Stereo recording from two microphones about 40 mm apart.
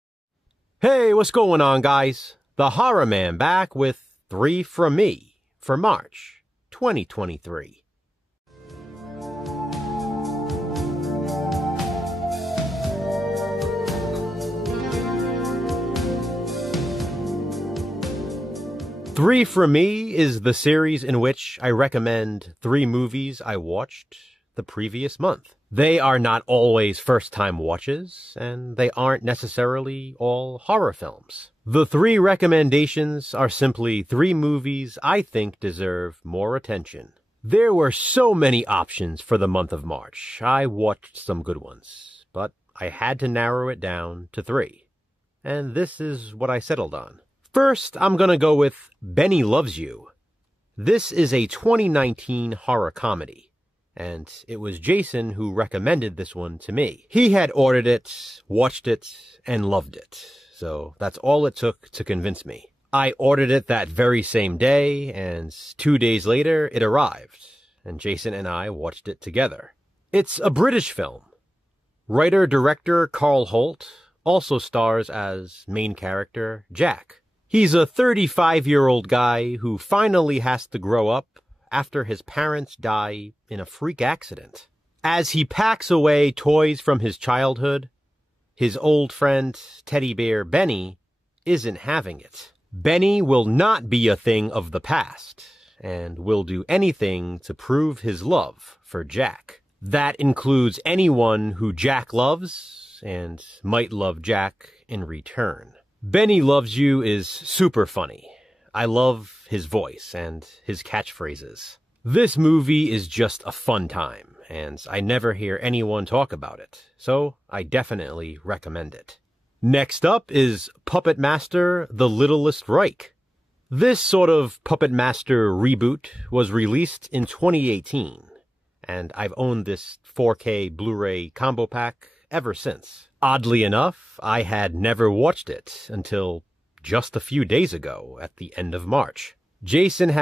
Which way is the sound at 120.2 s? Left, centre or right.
Centre.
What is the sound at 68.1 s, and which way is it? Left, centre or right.
Speech, centre.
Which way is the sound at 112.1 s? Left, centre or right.
Right.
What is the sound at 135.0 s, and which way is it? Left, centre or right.
Speech, centre.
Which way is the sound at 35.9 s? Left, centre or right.
Centre.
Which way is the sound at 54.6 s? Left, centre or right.
Right.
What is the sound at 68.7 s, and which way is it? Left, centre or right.
Speech, right.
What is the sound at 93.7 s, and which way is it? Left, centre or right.
Speech, centre.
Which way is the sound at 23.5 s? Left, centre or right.
Centre.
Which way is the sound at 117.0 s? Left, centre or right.
Centre.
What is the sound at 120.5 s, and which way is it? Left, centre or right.
Speech, centre.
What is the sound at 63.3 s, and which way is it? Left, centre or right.
Speech, centre.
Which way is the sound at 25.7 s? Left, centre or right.
Right.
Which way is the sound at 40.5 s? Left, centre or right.
Right.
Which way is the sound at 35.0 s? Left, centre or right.
Right.